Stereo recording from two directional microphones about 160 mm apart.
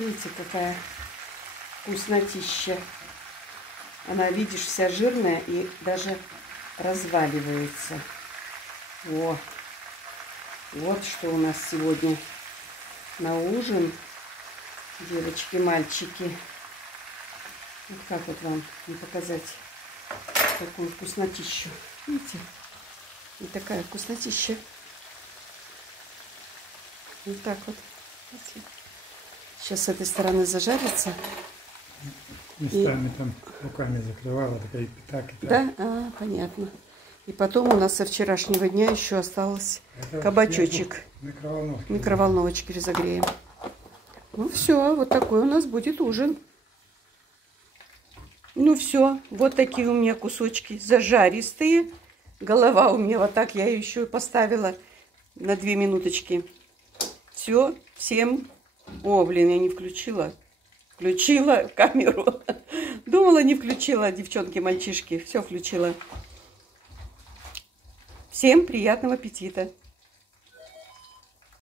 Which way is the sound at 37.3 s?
20° right (ahead or behind).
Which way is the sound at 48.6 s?
10° right (ahead or behind).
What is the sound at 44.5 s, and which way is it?
Speech, 10° right (ahead or behind).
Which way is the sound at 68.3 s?
10° right (ahead or behind).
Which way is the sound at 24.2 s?
10° right (ahead or behind).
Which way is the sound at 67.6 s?
10° right (ahead or behind).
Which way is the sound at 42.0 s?
10° right (ahead or behind).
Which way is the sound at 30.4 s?
20° right (ahead or behind).